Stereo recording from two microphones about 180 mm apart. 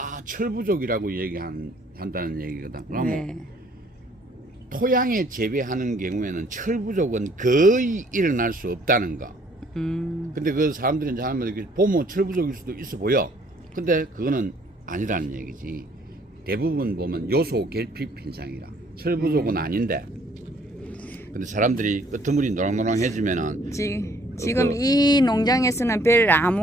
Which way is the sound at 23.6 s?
15° left (ahead or behind).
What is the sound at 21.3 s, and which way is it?
Speech, 45° right (ahead or behind).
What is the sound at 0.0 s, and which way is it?
Speech, 45° right (ahead or behind).